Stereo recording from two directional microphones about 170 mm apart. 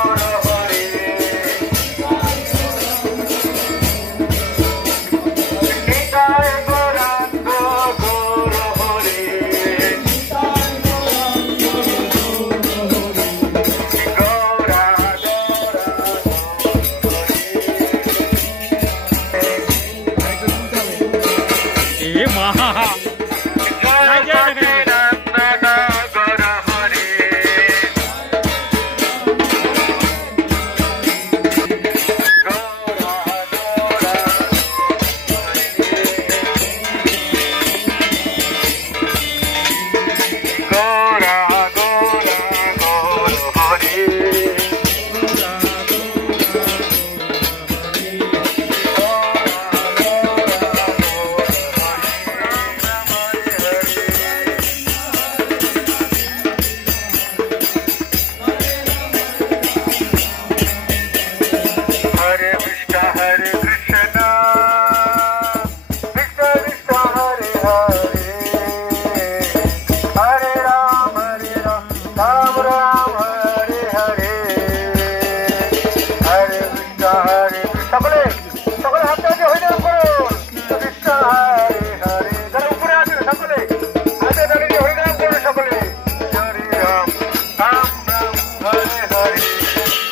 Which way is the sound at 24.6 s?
15° right (ahead or behind).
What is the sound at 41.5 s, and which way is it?
Music, 45° left (ahead or behind).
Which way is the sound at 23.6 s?
35° right (ahead or behind).